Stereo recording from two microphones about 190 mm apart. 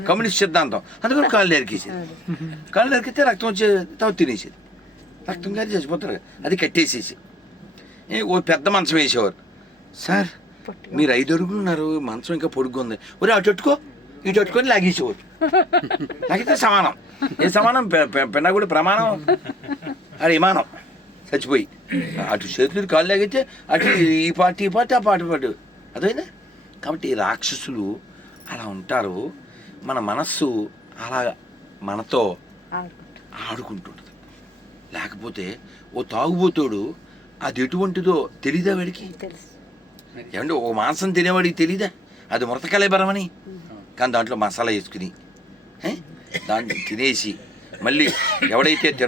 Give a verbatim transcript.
Communist సిద్ధాంతం అందుకని కాళ్ళు నరికేసేది. కాళ్ళు నరికితే రక్తం వచ్చే తావు తినేసేది, రక్తం గారి చచ్చిపోతారు. అది కట్టేసేసి ఓ పెద్ద మంచం వేసేవారు. సార్ మీరు ఐదు అడుగులు ఉన్నారు, మంచం ఇంకా పొడుగు ఉంది, ఒరే అటు అట్టుకో ఇటు అట్టుకొని లాగేసేవారు. లాగితే సమానం. ఏ సమానం? పెన్నగుడి ప్రమాణం అది విమానం చచ్చిపోయి అటు చేతులు కాళ్ళు లాగితే అటు ఈ పార్టీ ఈ పార్టీ ఆ పార్టీ పాటు అదేనా. కాబట్టి రాక్షసులు అలా ఉంటారు. మన మనస్సు అలా మనతో ఆడుకుంటుంటుంది. లేకపోతే ఓ తాగుబోతాడు అది ఎటువంటిదో తెలీదా వాడికి? ఏమంటే ఓ మాంసం తినేవాడికి తెలీదా అది మృతకలేబరమని? కానీ దాంట్లో మసాలా వేసుకుని దాన్ని తినేసి మళ్ళీ ఎవడైతే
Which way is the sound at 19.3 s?
55° left (ahead or behind).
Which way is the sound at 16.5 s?
Centre (ahead or behind).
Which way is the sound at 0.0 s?
5° left (ahead or behind).